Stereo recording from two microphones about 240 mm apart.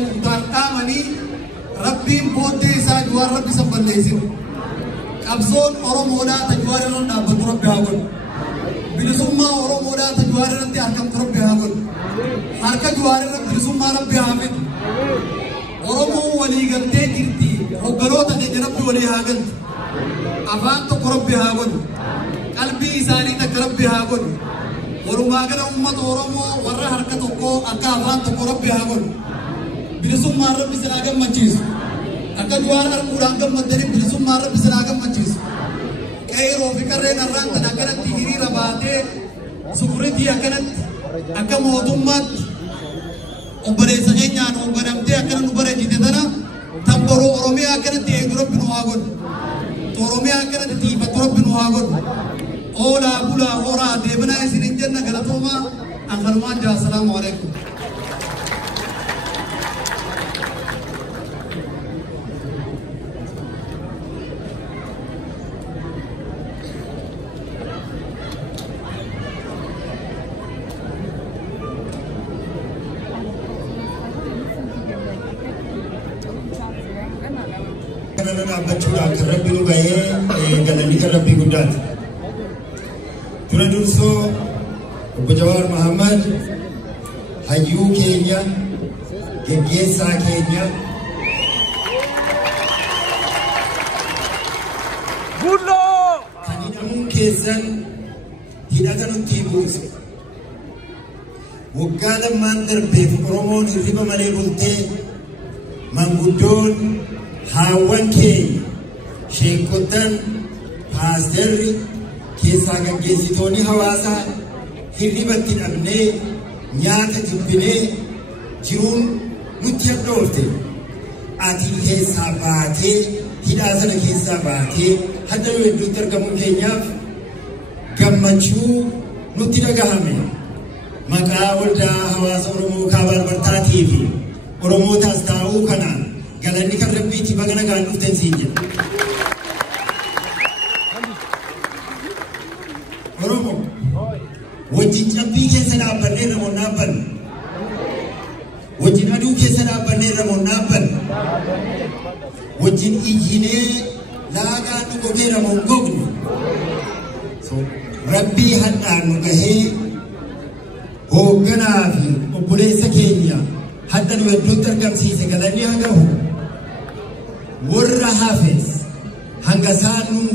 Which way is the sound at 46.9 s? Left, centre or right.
Centre.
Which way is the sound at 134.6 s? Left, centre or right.
Centre.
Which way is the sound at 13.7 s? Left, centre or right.
Centre.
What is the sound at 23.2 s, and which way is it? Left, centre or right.
Music, left.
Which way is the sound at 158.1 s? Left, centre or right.
Centre.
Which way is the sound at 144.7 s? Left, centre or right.
Centre.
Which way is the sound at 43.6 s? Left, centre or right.
Centre.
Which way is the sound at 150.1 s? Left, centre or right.
Centre.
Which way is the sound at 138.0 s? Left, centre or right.
Centre.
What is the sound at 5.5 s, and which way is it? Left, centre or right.
Music, centre.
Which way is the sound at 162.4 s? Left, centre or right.
Centre.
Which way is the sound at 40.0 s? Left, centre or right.
Centre.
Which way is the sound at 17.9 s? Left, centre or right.
Centre.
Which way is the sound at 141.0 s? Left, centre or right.
Centre.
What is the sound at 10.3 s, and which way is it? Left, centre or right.
Music, centre.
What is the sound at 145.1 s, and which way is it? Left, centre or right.
Speech, centre.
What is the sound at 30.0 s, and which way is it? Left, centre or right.
A man's voice, left.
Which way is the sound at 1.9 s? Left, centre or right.
Centre.